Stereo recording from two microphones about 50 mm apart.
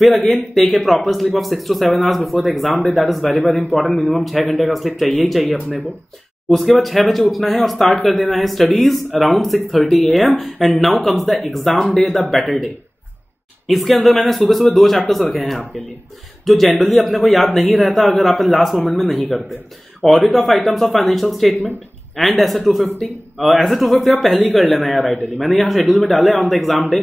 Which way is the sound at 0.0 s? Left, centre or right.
Centre.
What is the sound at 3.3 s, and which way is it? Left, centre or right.
A man's voice, left.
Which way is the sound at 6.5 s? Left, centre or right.
Centre.